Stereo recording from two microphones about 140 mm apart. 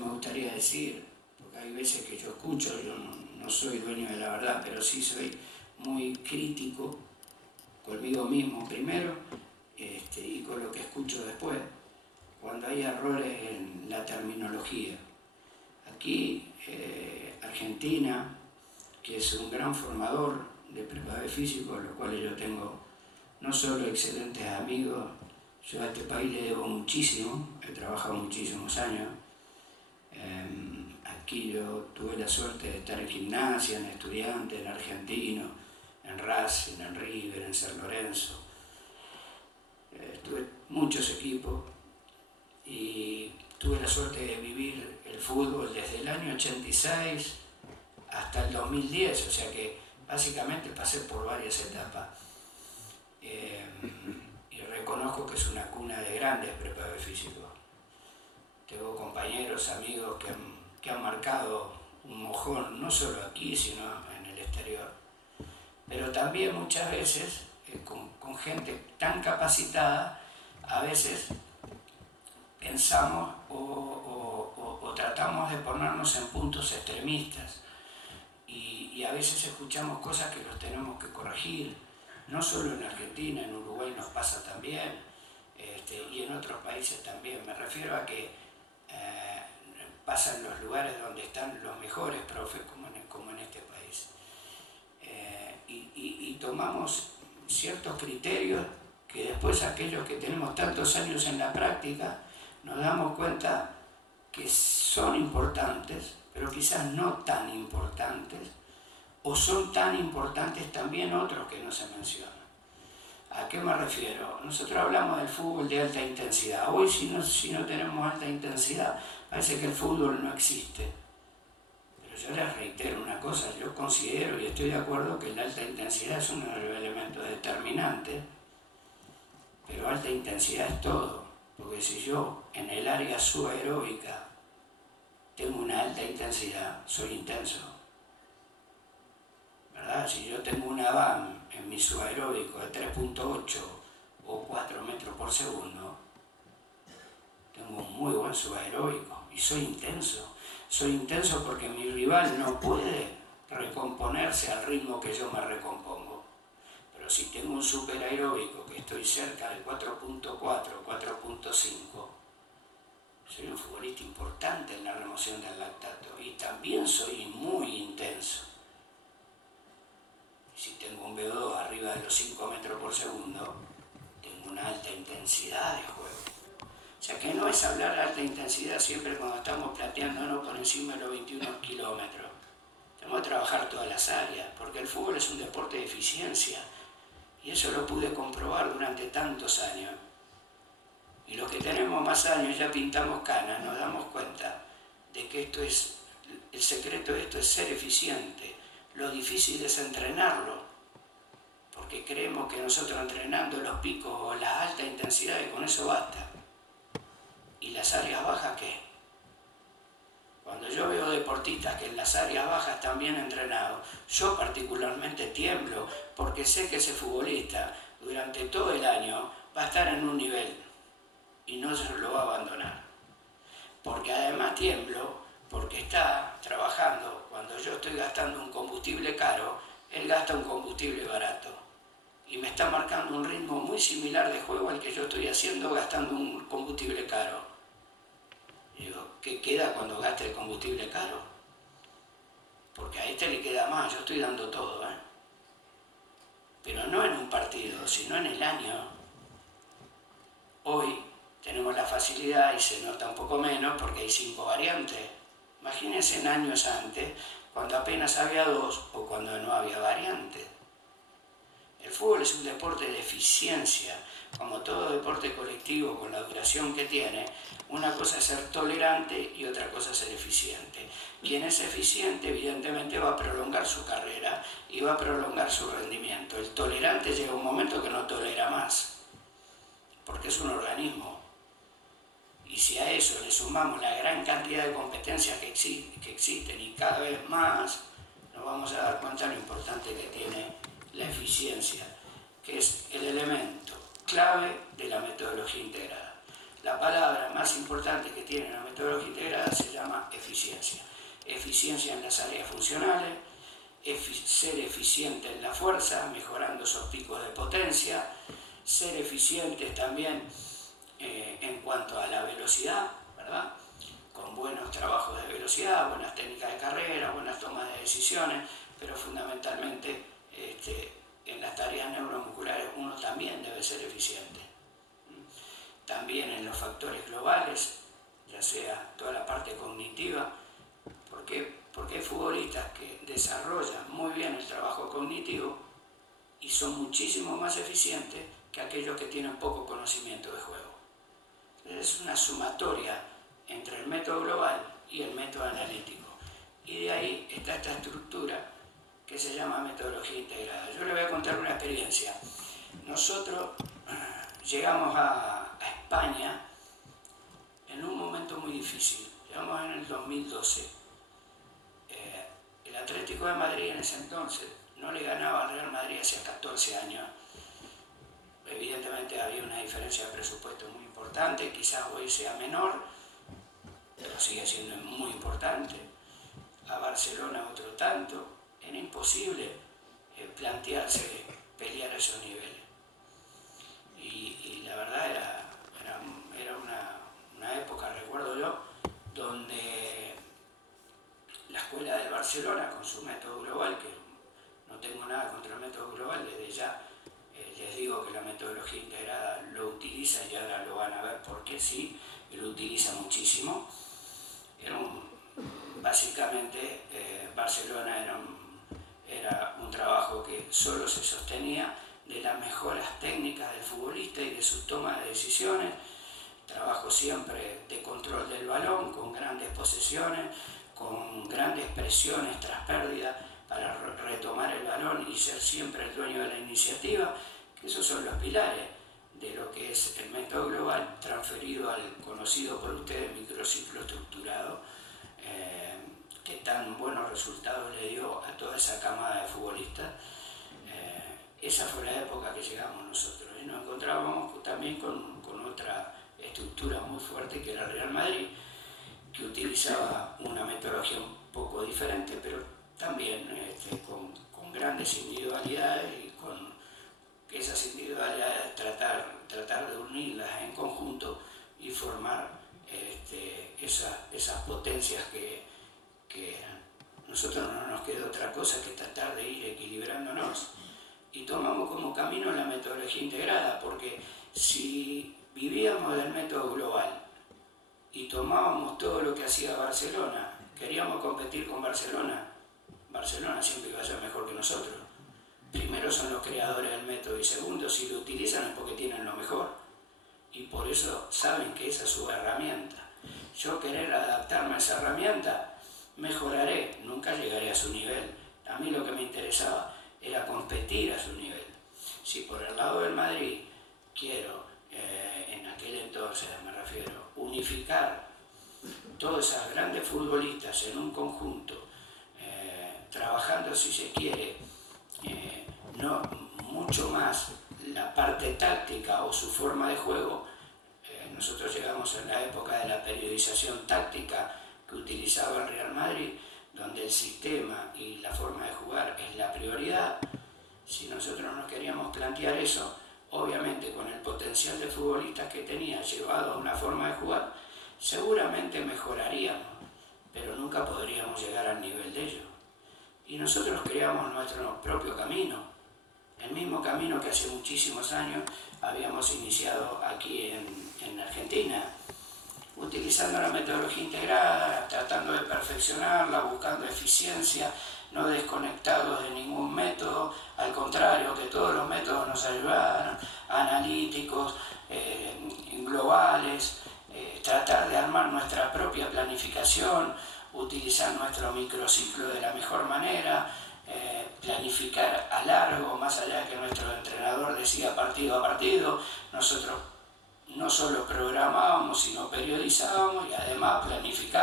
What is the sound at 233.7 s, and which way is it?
Speech, 45° left (ahead or behind).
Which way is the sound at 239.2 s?
45° left (ahead or behind).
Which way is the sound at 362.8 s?
45° left (ahead or behind).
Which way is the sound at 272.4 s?
45° left (ahead or behind).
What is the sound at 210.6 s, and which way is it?
Speech, 45° left (ahead or behind).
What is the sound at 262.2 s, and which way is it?
Speech, 45° left (ahead or behind).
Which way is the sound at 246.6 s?
45° left (ahead or behind).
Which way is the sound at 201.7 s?
45° left (ahead or behind).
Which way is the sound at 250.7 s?
45° left (ahead or behind).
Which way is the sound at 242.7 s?
45° left (ahead or behind).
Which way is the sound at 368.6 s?
45° left (ahead or behind).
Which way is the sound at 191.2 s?
45° left (ahead or behind).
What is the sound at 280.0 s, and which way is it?
Speech, 45° left (ahead or behind).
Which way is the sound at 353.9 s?
45° left (ahead or behind).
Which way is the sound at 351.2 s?
45° left (ahead or behind).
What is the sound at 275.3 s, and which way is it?
Speech, 45° left (ahead or behind).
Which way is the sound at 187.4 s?
45° left (ahead or behind).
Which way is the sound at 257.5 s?
45° left (ahead or behind).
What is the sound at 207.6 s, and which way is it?
Speech, 45° left (ahead or behind).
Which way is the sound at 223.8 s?
45° left (ahead or behind).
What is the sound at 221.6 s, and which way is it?
Speech, 45° left (ahead or behind).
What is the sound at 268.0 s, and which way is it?
Speech, 45° left (ahead or behind).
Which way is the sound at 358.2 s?
45° left (ahead or behind).